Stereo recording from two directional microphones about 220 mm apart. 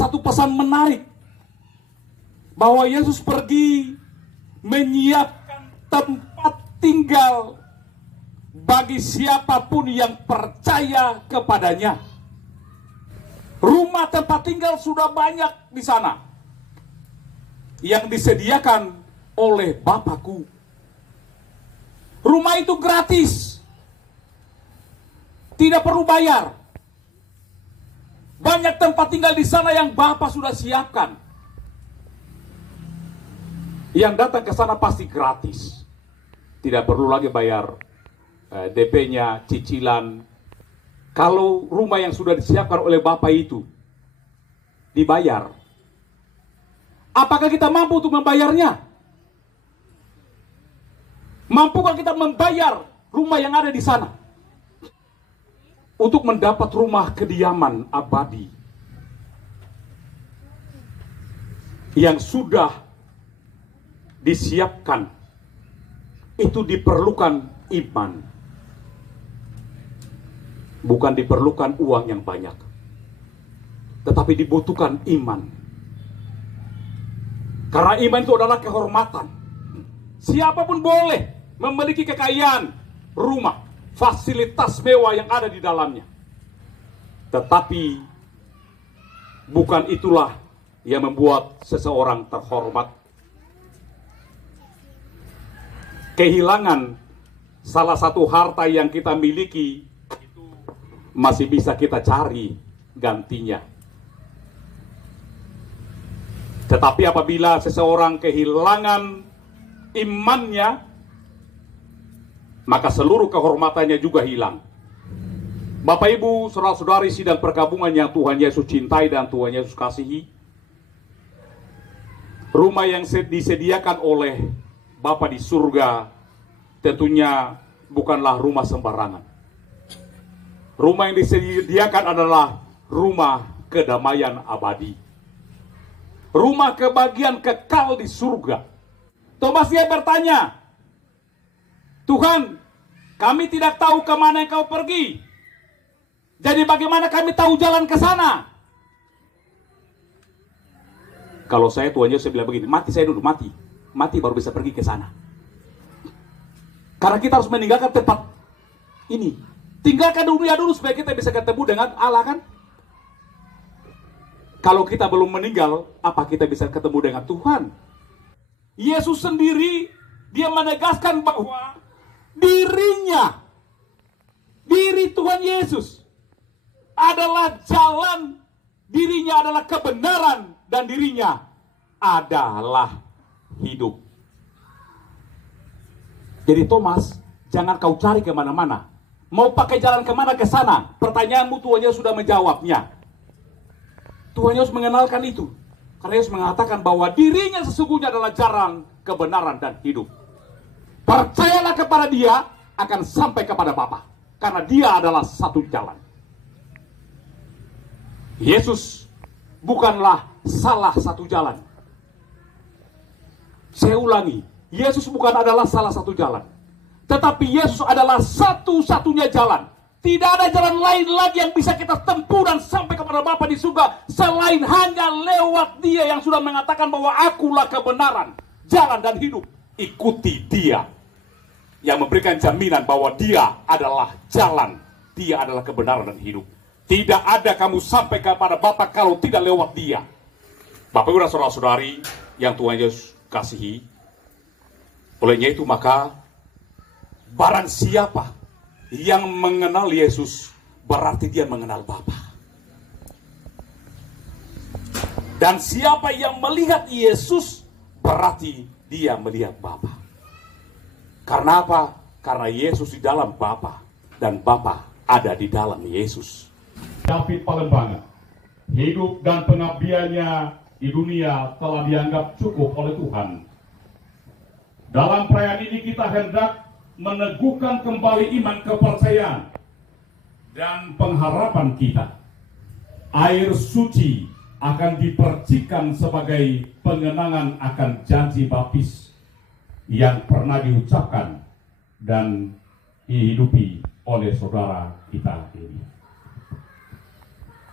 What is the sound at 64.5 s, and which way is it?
Speech, 10° left (ahead or behind).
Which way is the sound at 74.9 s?
15° left (ahead or behind).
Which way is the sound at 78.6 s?
15° left (ahead or behind).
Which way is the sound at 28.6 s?
25° left (ahead or behind).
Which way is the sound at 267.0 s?
Centre (ahead or behind).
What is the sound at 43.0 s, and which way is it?
Speech, centre (ahead or behind).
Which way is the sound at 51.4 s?
Centre (ahead or behind).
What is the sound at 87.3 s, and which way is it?
A man's voice, 5° left (ahead or behind).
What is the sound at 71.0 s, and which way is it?
Speech, 20° left (ahead or behind).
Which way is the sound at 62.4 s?
15° left (ahead or behind).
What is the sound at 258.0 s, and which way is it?
Speech, 15° left (ahead or behind).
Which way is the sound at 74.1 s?
Centre (ahead or behind).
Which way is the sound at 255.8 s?
15° left (ahead or behind).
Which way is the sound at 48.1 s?
20° left (ahead or behind).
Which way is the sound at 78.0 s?
5° left (ahead or behind).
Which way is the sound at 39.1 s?
20° left (ahead or behind).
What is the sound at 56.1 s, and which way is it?
Speech, centre (ahead or behind).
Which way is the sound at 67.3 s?
Centre (ahead or behind).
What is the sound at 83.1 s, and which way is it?
A man's voice, centre (ahead or behind).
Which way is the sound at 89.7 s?
15° left (ahead or behind).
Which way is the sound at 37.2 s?
20° left (ahead or behind).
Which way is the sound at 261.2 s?
15° left (ahead or behind).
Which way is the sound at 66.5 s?
15° left (ahead or behind).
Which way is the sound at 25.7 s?
25° left (ahead or behind).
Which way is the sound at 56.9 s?
20° left (ahead or behind).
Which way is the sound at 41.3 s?
5° left (ahead or behind).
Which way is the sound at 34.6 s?
20° left (ahead or behind).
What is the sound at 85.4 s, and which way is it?
A man's voice, 20° left (ahead or behind).